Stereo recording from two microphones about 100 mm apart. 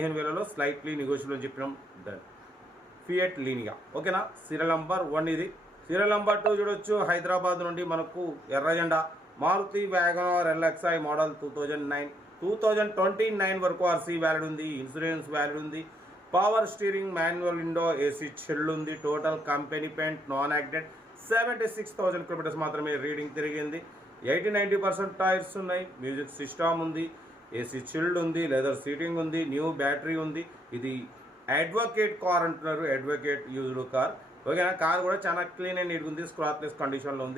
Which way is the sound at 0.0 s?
15° right (ahead or behind).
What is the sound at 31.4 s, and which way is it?
Speech, 20° right (ahead or behind).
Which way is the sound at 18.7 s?
20° right (ahead or behind).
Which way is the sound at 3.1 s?
20° right (ahead or behind).